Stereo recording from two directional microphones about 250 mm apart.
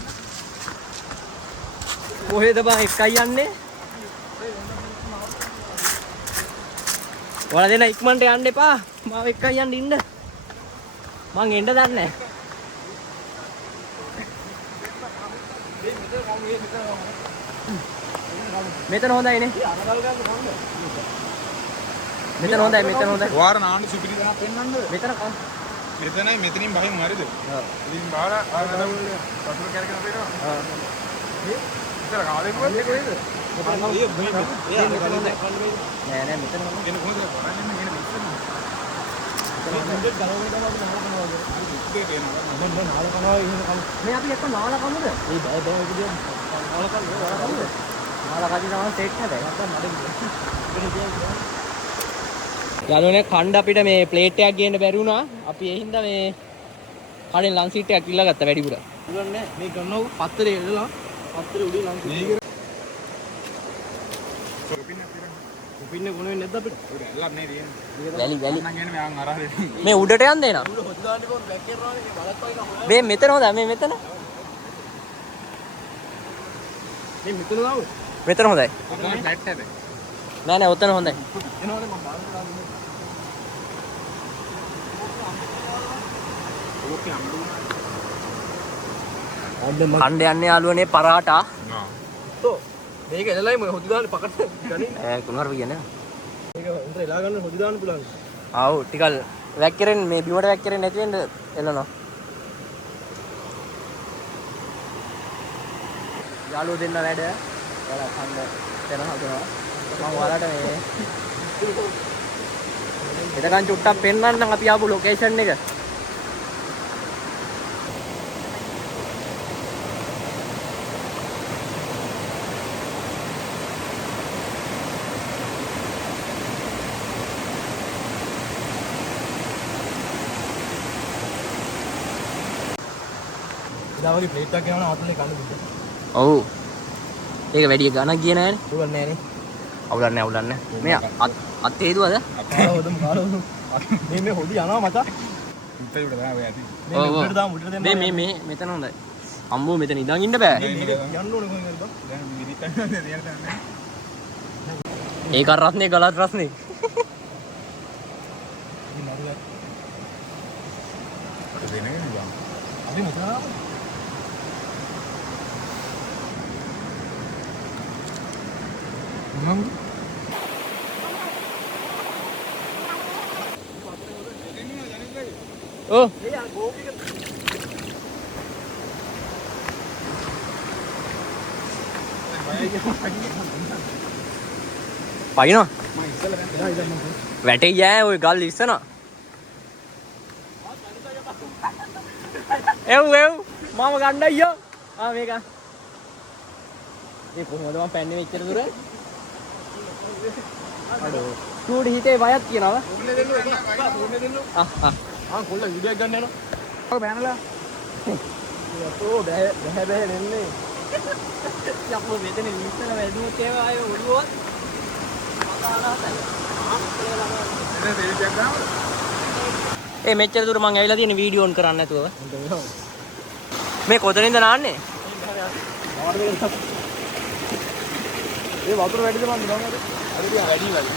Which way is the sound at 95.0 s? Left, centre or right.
Centre.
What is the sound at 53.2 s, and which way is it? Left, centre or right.
Speech, centre.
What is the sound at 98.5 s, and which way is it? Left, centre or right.
Speech, centre.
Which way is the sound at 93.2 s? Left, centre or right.
Centre.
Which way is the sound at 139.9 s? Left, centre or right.
Centre.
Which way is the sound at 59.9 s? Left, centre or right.
Centre.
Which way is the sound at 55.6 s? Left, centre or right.
Centre.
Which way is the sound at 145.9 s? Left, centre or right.
Right.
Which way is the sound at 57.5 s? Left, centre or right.
Centre.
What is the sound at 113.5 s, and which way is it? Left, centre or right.
Speech, centre.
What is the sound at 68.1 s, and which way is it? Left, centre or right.
Speech, centre.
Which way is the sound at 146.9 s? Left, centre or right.
Centre.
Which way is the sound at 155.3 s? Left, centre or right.
Centre.